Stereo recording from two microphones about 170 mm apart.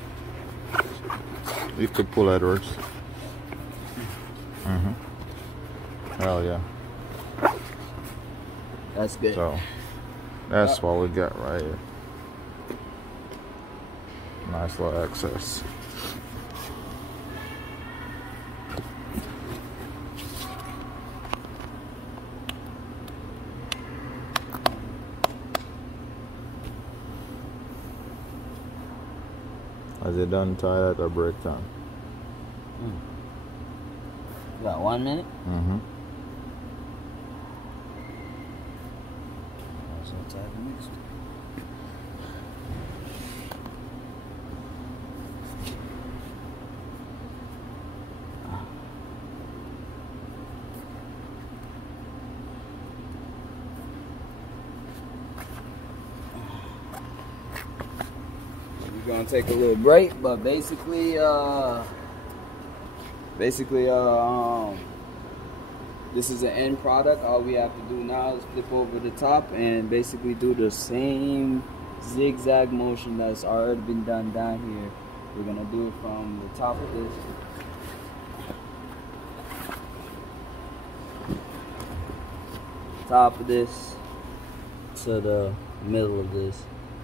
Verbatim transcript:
You could pull Edwards. Mm-hmm. Hell yeah. That's good. So that's uh, what we got right here. Nice little excess. Is it done tie that or break time? Mm. You got one minute? Mm-hmm. We're gonna take a little break, but basically, uh, basically, uh, um, this is an end product. All we have to do now is flip over the top and basically do the same zigzag motion that's already been done down here. We're gonna do it from the top of this. Top of this to the middle of this.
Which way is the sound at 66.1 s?
55° left (ahead or behind).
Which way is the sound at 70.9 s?
10° left (ahead or behind).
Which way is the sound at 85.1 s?
40° left (ahead or behind).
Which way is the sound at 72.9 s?
65° left (ahead or behind).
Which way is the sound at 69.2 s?
60° left (ahead or behind).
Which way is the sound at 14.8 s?
15° left (ahead or behind).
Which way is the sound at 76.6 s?
35° left (ahead or behind).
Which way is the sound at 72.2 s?
45° left (ahead or behind).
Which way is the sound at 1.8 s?
Centre (ahead or behind).